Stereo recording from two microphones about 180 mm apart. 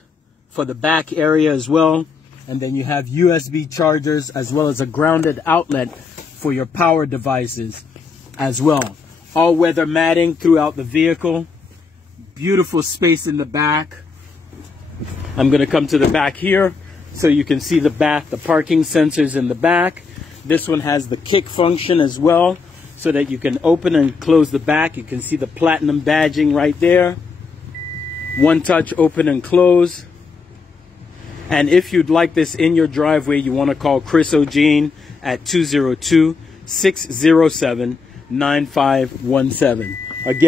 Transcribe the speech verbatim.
for the back area as well. And then you have U S B chargers as well as a grounded outlet for your power devices as well. All weather matting throughout the vehicle. Beautiful space in the back. I'm going to come to the back here so you can see the back, the parking sensors in the back. This one has the kick function as well, so that you can open and close the back. You can see the platinum badging right there. One touch open and close. And if you'd like this in your driveway, you want to call Chris O'Gene at two zero two, six zero seven, nine five one seven. Again,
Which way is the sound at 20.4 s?
10° left (ahead or behind).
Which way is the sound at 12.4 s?
20° right (ahead or behind).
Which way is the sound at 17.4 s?
Centre (ahead or behind).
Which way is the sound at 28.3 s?
5° left (ahead or behind).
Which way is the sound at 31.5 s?
Centre (ahead or behind).